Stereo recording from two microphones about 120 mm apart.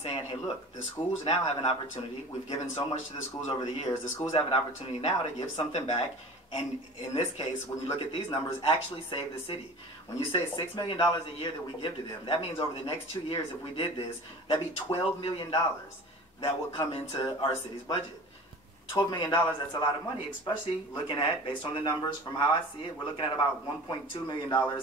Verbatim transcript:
saying, hey, look, the schools now have an opportunity. We've given so much to the schools over the years. The schools have an opportunity now to give something back. And in this case, when you look at these numbers, actually save the city. When you say six million dollars a year that we give to them, that means over the next two years, if we did this, that'd be twelve million dollars that would come into our city's budget. twelve million dollars, that's a lot of money, especially looking at, based on the numbers from how I see it, we're looking at about one point two million dollars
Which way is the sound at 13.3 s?
45° left (ahead or behind).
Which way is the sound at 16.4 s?
55° left (ahead or behind).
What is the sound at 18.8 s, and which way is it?
A man's voice, 45° left (ahead or behind).